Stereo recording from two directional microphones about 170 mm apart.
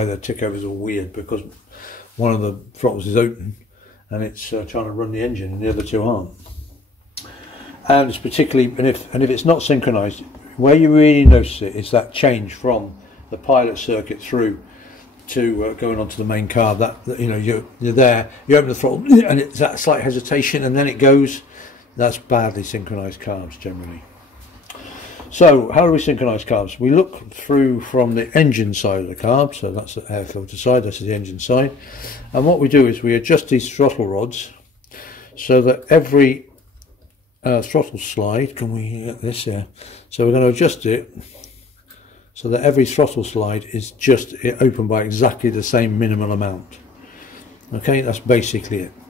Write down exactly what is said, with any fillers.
The tick-over is all weird because one of the throttles is open and it's uh, trying to run the engine and the other two aren't. And it's particularly, and if, and if it's not synchronized, where you really notice it is that change from the pilot circuit through to uh, going onto the main car. That, that you know, you're, you're there, you open the throttle and it's that slight hesitation and then it goes. That's badly synchronized carbs generally. So how do we synchronize carbs? We look through from the engine side of the carb, so that's the air filter side, that's the engine side, and what we do is we adjust these throttle rods so that every uh, throttle slide, can we get this here? So we're going to adjust it so that every throttle slide is just open by exactly the same minimal amount. Okay, that's basically it.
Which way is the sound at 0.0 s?
45° left (ahead or behind).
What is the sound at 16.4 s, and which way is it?
Speech, 50° left (ahead or behind).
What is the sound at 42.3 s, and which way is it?
Speech, 40° left (ahead or behind).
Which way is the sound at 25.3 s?
45° left (ahead or behind).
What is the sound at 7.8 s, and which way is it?
Speech, 35° left (ahead or behind).